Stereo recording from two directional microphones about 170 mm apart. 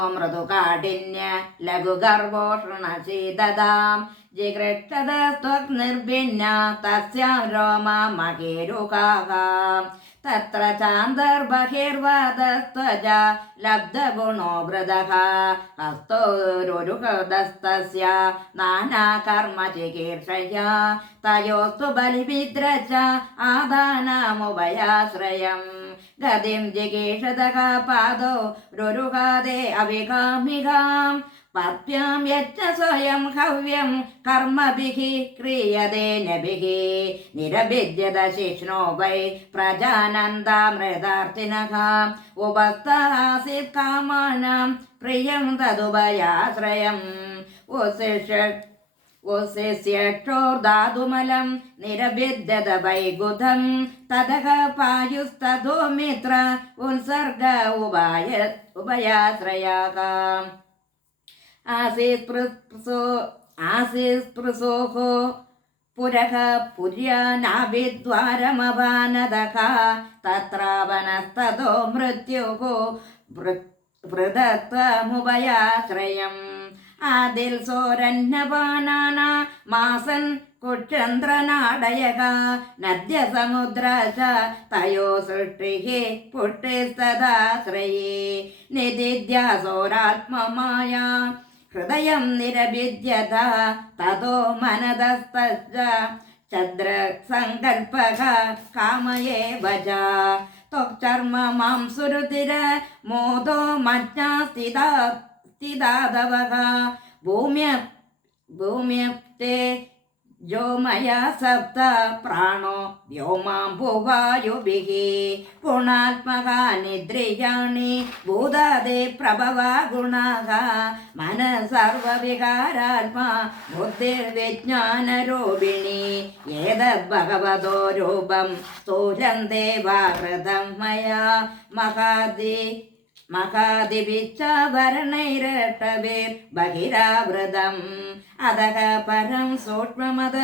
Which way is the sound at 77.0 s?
15° right (ahead or behind).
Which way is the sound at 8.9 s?
10° right (ahead or behind).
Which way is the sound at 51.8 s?
15° right (ahead or behind).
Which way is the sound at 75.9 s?
15° right (ahead or behind).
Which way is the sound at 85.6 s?
15° right (ahead or behind).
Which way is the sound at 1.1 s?
15° right (ahead or behind).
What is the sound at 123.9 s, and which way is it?
A woman's voice, 15° right (ahead or behind).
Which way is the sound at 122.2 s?
15° right (ahead or behind).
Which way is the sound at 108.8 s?
15° right (ahead or behind).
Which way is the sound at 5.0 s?
10° right (ahead or behind).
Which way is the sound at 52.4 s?
15° right (ahead or behind).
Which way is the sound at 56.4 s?
15° right (ahead or behind).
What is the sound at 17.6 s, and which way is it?
Speech, 10° right (ahead or behind).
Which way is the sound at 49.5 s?
15° right (ahead or behind).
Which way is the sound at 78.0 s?
15° right (ahead or behind).